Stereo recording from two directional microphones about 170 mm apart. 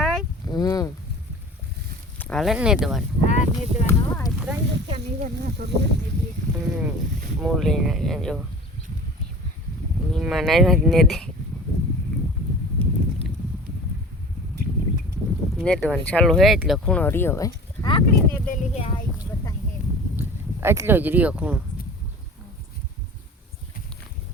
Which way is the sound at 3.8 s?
15° left (ahead or behind).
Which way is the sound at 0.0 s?
Centre (ahead or behind).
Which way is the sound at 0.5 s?
20° left (ahead or behind).